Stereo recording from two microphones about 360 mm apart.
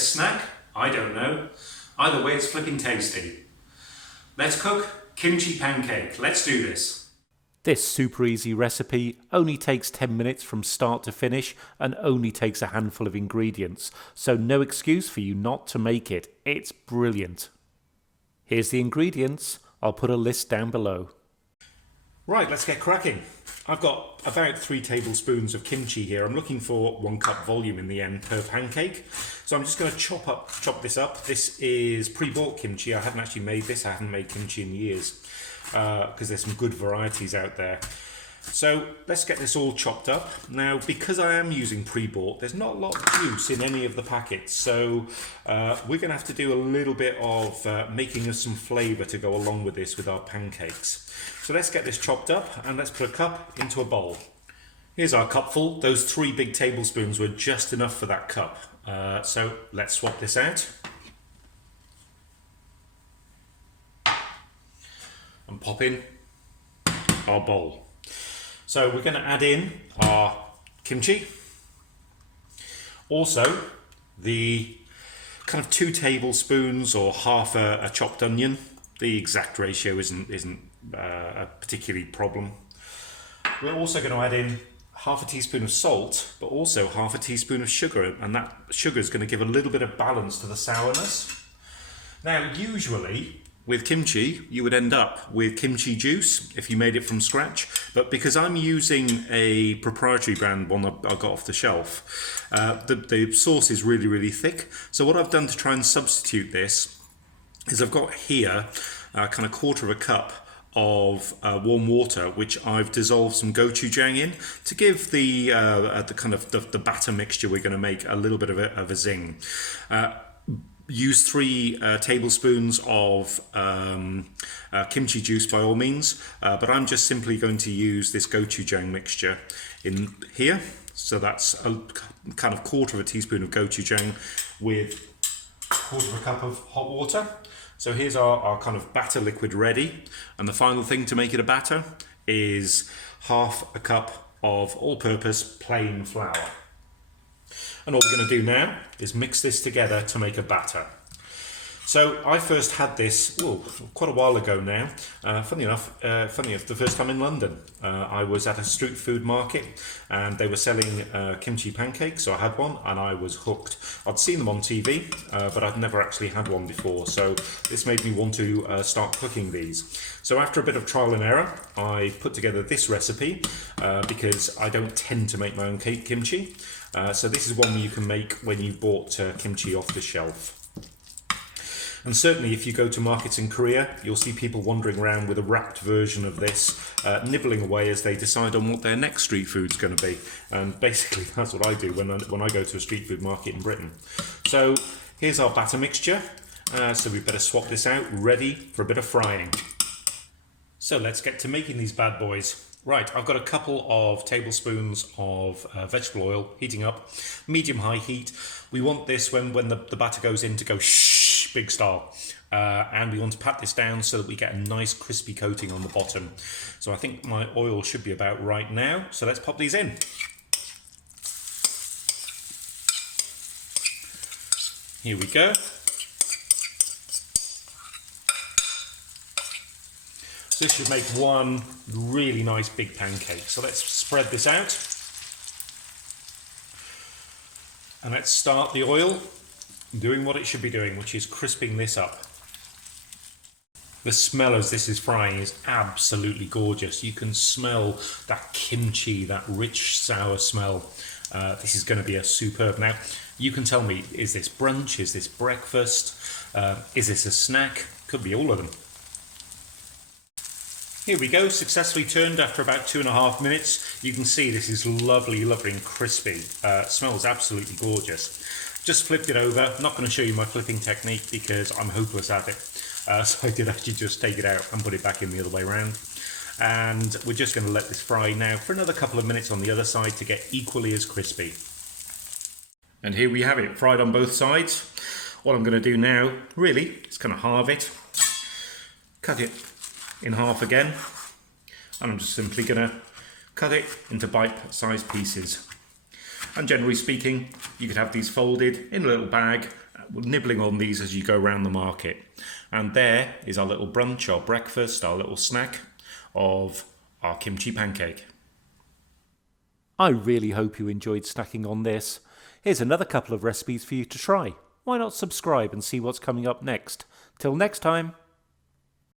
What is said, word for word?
Snack? I don't know. Either way, it's flipping tasty. Let's cook kimchi pancake. Let's do this. This super easy recipe only takes ten minutes from start to finish and only takes a handful of ingredients, so no excuse for you not to make it. It's brilliant. Here's the ingredients. I'll put a list down below. Right, let's get cracking. I've got about three tablespoons of kimchi here. I'm looking for one cup volume in the end per pancake. So I'm just going to chop up, chop this up. This is pre-bought kimchi. I haven't actually made this. I haven't made kimchi in years because uh, there's some good varieties out there. So let's get this all chopped up. Now, because I am using pre-bought, there's not a lot of juice in any of the packets. So uh, we're going to have to do a little bit of uh, making us some flavour to go along with this with our pancakes. So let's get this chopped up and let's put a cup into a bowl. Here's our cupful. Those three big tablespoons were just enough for that cup. Uh, so let's swap this out. And pop in our bowl. So we're going to add in our kimchi. Also the kind of two tablespoons or half a, a chopped onion. The exact ratio isn't, isn't uh, a particularly problem. We're also going to add in half a teaspoon of salt, but also half a teaspoon of sugar, and that sugar is going to give a little bit of balance to the sourness. Now, usually with kimchi, you would end up with kimchi juice if you made it from scratch, but because I'm using a proprietary brand, one I got off the shelf, uh, the, the sauce is really, really thick. So what I've done to try and substitute this is I've got here uh, kind of quarter of a cup of uh, warm water, which I've dissolved some gochujang in to give the uh, the kind of the, the batter mixture we're going to make a little bit of a, of a zing. Uh, use three uh, tablespoons of um, uh, kimchi juice by all means, uh, but I'm just simply going to use this gochujang mixture in here. So that's a kind of quarter of a teaspoon of gochujang with a quarter of a cup of hot water. So here's our, our kind of batter liquid ready. And the final thing to make it a batter is half a cup of all-purpose plain flour. And all we're going to do now is mix this together to make a batter. So I first had this ooh, quite a while ago now. Uh, funny enough, uh, funny enough, the first time in London, uh, I was at a street food market and they were selling uh, kimchi pancakes, so I had one and I was hooked. I'd seen them on T V, uh, but I'd never actually had one before, so this made me want to uh, start cooking these. So after a bit of trial and error, I put together this recipe uh, because I don't tend to make my own kimchi. Uh, so this is one you can make when you've bought uh, kimchi off the shelf. And certainly if you go to markets in Korea, you'll see people wandering around with a wrapped version of this, uh, nibbling away as they decide on what their next street food's going to be. And basically that's what I do when I, when I go to a street food market in Britain. So here's our batter mixture. Uh, so we better swap this out, ready for a bit of frying. So let's get to making these bad boys. Right, I've got a couple of tablespoons of uh, vegetable oil heating up, medium-high heat. We want this when, when the, the batter goes in to go shh, big style. Uh, and we want to pat this down so that we get a nice crispy coating on the bottom. So I think my oil should be about right now. So let's pop these in. Here we go. So this should make one really nice big pancake. So let's spread this out. And let's start the oil doing what it should be doing, which is crisping this up. The smell as this is frying is absolutely gorgeous. You can smell that kimchi, that rich sour smell. Uh, this is going to be a superb. Now, you can tell me, is this brunch? Is this breakfast? Uh, is this a snack? Could be all of them. Here we go, successfully turned after about two and a half minutes. You can see this is lovely, lovely and crispy. Uh, smells absolutely gorgeous. Just flipped it over. I'm not going to show you my flipping technique because I'm hopeless at it. Uh, so I did actually just take it out and put it back in the other way around. And we're just going to let this fry now for another couple of minutes on the other side to get equally as crispy. And here we have it, fried on both sides. What I'm going to do now, really, is kind of halve it. Cut it in half again, and I'm just simply going to cut it into bite-sized pieces. And generally speaking, you could have these folded in a little bag, nibbling on these as you go around the market. And there is our little brunch, our breakfast, our little snack of our kimchi pancake. I really hope you enjoyed snacking on this. Here's another couple of recipes for you to try. Why not subscribe and see what's coming up next? Till next time.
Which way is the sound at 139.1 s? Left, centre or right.
Left.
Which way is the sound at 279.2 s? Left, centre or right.
Left.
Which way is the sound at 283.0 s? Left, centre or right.
Right.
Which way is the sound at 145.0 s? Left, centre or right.
Left.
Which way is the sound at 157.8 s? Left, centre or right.
Centre.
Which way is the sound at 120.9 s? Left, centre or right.
Left.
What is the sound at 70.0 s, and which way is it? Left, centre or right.
Speech, left.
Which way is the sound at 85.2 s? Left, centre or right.
Centre.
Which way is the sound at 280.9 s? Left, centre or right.
Centre.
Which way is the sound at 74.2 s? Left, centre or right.
Centre.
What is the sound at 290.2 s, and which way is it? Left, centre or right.
Speech, right.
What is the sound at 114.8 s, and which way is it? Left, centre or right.
Speech, left.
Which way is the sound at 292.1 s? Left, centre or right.
Right.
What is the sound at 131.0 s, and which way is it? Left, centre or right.
Speech, left.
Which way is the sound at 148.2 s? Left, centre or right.
Centre.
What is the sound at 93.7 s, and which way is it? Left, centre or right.
Speech, left.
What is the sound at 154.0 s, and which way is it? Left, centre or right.
Speech, centre.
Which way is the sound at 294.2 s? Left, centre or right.
Right.